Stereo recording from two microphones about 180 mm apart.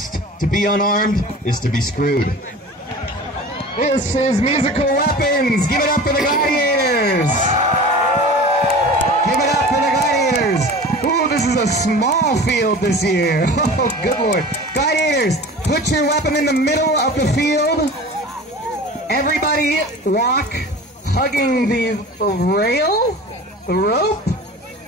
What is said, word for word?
To be unarmed is to be screwed. This is Musical Weapons. Give it up for the Gladiators. Give it up for the Gladiators. Ooh, this is a small field this year. Oh, good Lord. Gladiators, put your weapon in the middle of the field. Everybody walk hugging the, the rail, the rope.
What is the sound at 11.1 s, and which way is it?
Music, 65° left (ahead or behind).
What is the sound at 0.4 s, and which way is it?
Speech, 50° left (ahead or behind).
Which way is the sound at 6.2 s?
55° left (ahead or behind).